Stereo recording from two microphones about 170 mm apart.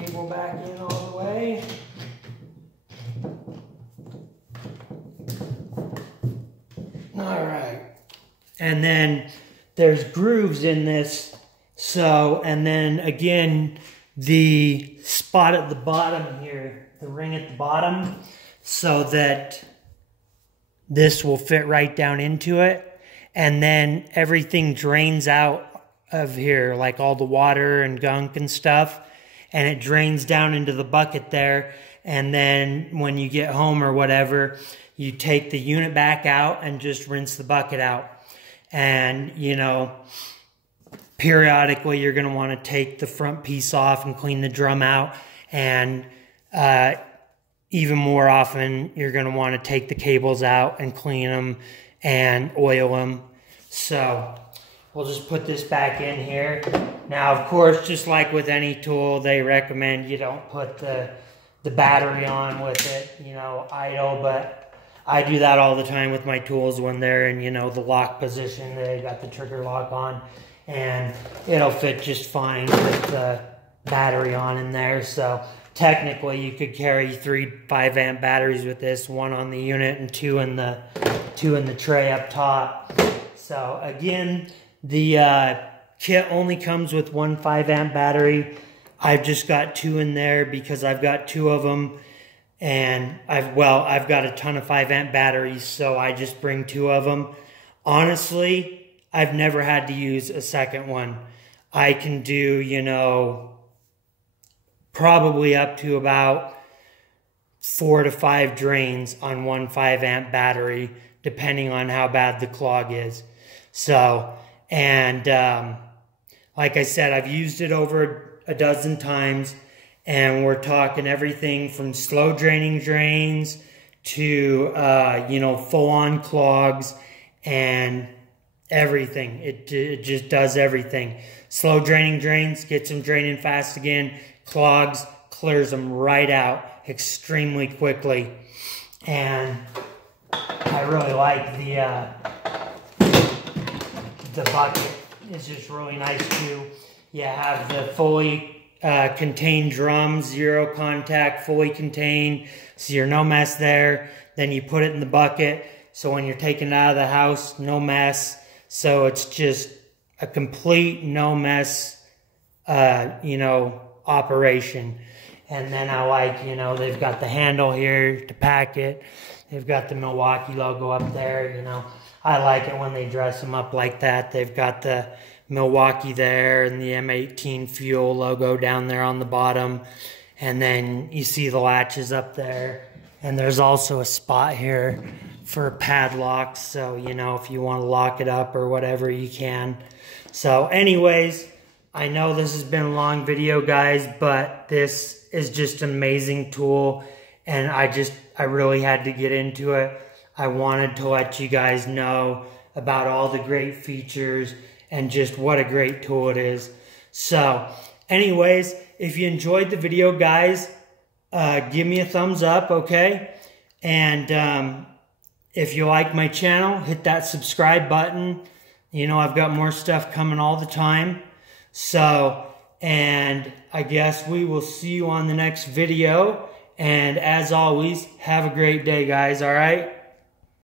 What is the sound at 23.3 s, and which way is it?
A man's voice, 45° right (ahead or behind).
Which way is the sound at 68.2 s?
30° right (ahead or behind).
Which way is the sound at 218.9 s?
45° right (ahead or behind).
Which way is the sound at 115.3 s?
55° right (ahead or behind).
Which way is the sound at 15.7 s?
35° right (ahead or behind).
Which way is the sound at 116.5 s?
55° right (ahead or behind).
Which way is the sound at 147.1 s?
30° right (ahead or behind).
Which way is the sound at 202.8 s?
30° right (ahead or behind).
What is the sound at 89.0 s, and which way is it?
Speech, 40° right (ahead or behind).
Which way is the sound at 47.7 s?
45° right (ahead or behind).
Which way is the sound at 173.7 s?
55° right (ahead or behind).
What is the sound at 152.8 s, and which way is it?
Speech, 45° right (ahead or behind).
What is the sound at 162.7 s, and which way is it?
Speech, 55° right (ahead or behind).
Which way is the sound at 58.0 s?
60° right (ahead or behind).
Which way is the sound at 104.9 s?
55° right (ahead or behind).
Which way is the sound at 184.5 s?
80° right.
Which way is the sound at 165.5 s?
30° right (ahead or behind).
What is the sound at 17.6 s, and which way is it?
Speech, 10° right (ahead or behind).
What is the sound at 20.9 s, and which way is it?
Speech, 50° right (ahead or behind).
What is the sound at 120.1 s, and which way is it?
Speech, 65° right (ahead or behind).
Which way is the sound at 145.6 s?
25° right (ahead or behind).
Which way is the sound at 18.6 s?
60° right (ahead or behind).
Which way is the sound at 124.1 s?
70° right (ahead or behind).